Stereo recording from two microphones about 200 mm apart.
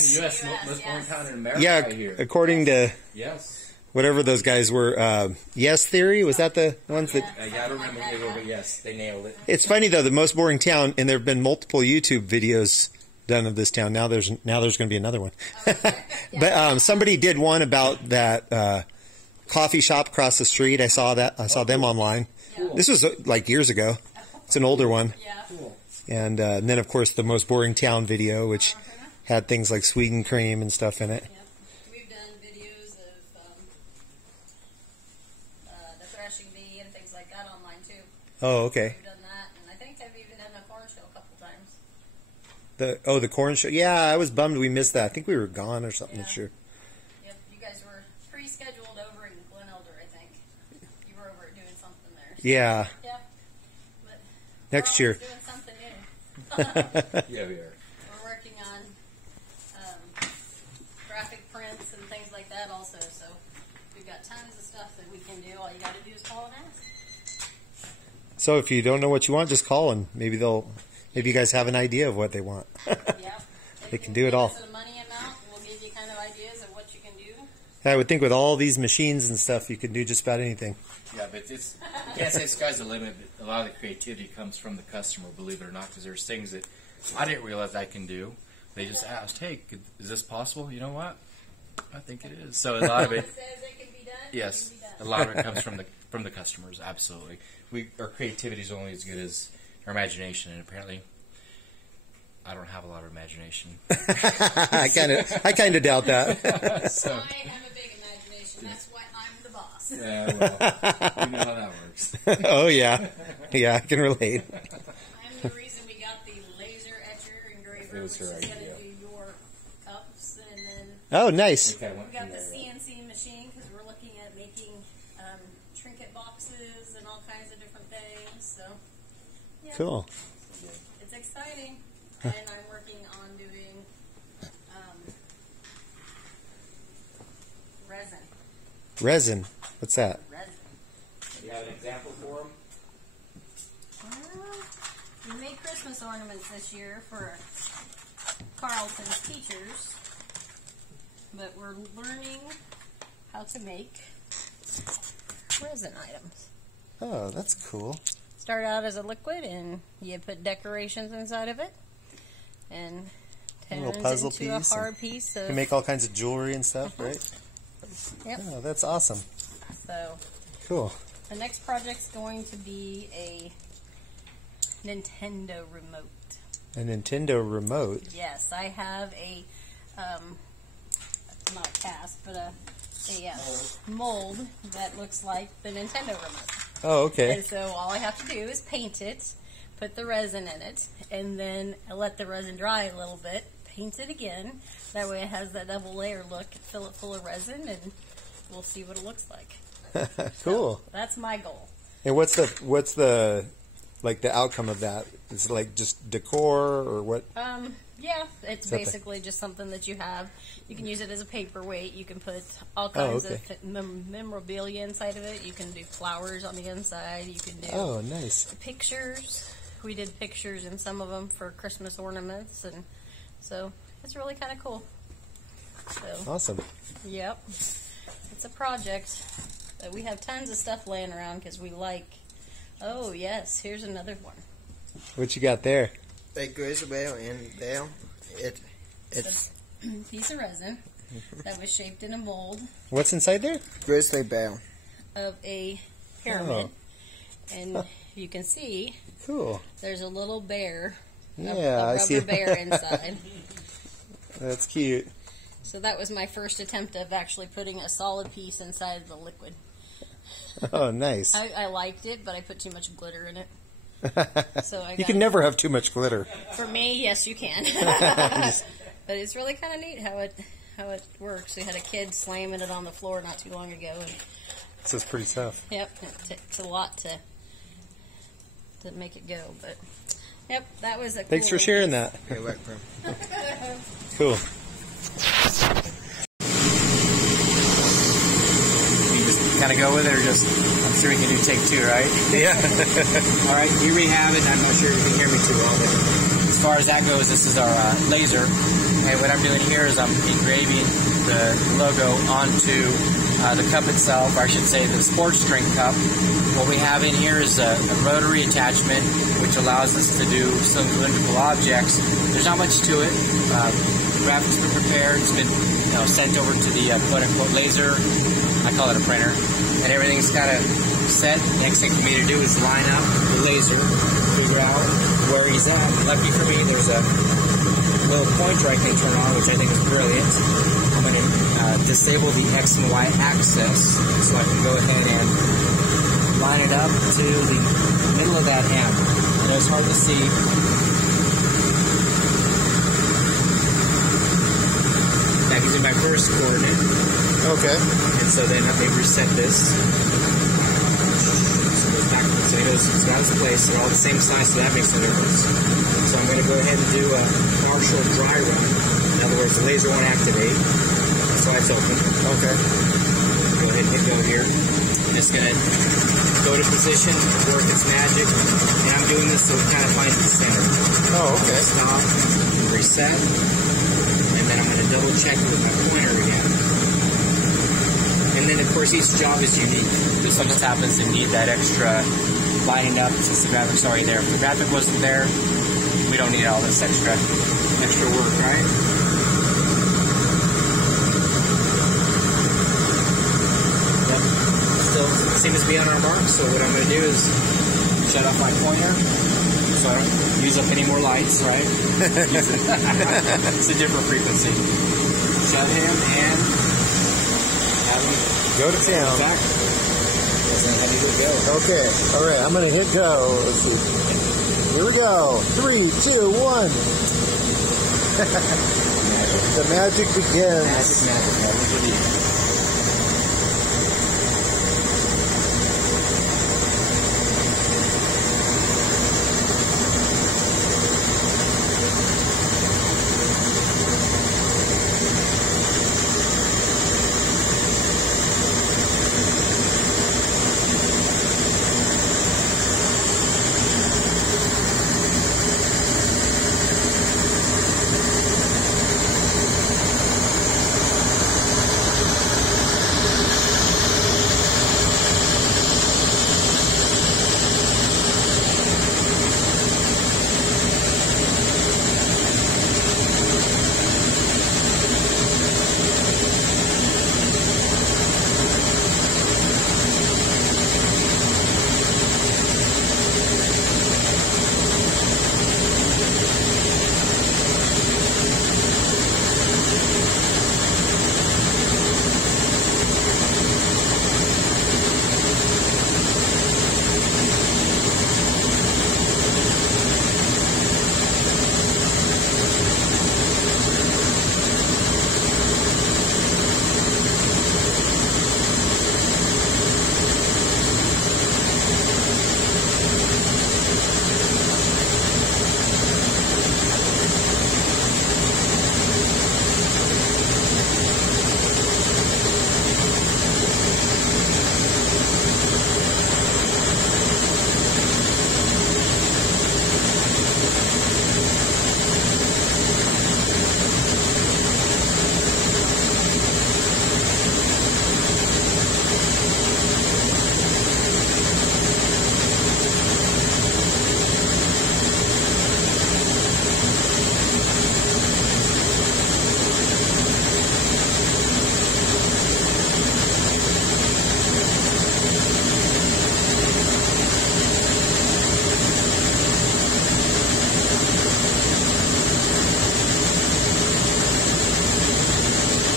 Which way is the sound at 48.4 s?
10° left (ahead or behind).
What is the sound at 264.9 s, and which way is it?
Speech, 10° left (ahead or behind).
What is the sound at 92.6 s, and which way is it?
A man's voice, 10° left (ahead or behind).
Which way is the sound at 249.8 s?
50° left (ahead or behind).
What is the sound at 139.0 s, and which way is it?
A woman's voice, 20° left (ahead or behind).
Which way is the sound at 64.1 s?
Centre (ahead or behind).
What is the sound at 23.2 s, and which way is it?
Speech, 15° left (ahead or behind).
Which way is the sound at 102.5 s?
5° left (ahead or behind).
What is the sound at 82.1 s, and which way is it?
Speech, 15° left (ahead or behind).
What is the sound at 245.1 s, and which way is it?
Speech, 50° left (ahead or behind).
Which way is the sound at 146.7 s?
Centre (ahead or behind).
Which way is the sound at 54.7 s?
10° left (ahead or behind).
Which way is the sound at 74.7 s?
25° left (ahead or behind).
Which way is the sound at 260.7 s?
10° left (ahead or behind).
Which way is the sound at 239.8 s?
70° left (ahead or behind).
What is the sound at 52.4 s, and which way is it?
Speech, 10° left (ahead or behind).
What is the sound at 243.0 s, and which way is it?
Speech, centre (ahead or behind).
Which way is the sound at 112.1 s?
5° left (ahead or behind).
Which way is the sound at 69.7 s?
15° left (ahead or behind).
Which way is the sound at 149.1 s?
5° right (ahead or behind).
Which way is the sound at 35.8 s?
10° left (ahead or behind).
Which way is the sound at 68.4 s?
10° left (ahead or behind).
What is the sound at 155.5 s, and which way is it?
A woman's voice, centre (ahead or behind).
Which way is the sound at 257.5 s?
25° left (ahead or behind).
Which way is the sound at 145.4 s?
Centre (ahead or behind).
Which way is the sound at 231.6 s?
Centre (ahead or behind).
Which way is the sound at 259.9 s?
25° left (ahead or behind).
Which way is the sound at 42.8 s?
10° left (ahead or behind).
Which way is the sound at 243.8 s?
15° right (ahead or behind).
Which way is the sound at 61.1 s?
5° left (ahead or behind).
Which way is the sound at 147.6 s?
5° left (ahead or behind).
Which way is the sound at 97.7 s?
5° right (ahead or behind).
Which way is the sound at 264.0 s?
10° left (ahead or behind).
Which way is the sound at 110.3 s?
10° left (ahead or behind).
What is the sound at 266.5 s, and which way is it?
A woman's voice, 35° left (ahead or behind).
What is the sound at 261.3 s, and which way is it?
A woman's voice, 20° left (ahead or behind).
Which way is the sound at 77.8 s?
5° left (ahead or behind).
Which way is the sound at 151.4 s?
5° right (ahead or behind).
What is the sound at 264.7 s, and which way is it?
A woman's voice, 30° left (ahead or behind).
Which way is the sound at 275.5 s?
40° left (ahead or behind).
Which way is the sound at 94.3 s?
10° left (ahead or behind).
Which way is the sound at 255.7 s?
55° left (ahead or behind).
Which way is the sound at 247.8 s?
45° left (ahead or behind).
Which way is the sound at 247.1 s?
45° left (ahead or behind).